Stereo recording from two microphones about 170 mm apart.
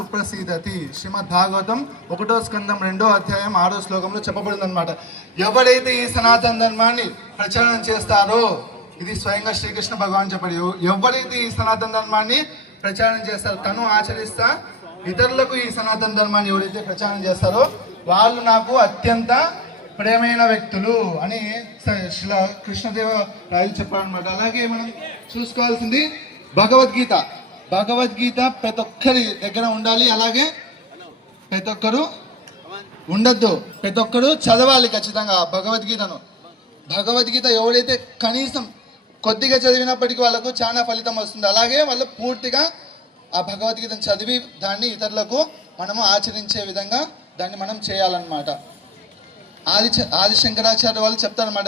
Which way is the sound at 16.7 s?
55° left (ahead or behind).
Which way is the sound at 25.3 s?
30° left (ahead or behind).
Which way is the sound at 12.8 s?
75° left (ahead or behind).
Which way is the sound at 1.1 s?
55° right (ahead or behind).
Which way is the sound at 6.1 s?
35° left (ahead or behind).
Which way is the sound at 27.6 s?
5° right (ahead or behind).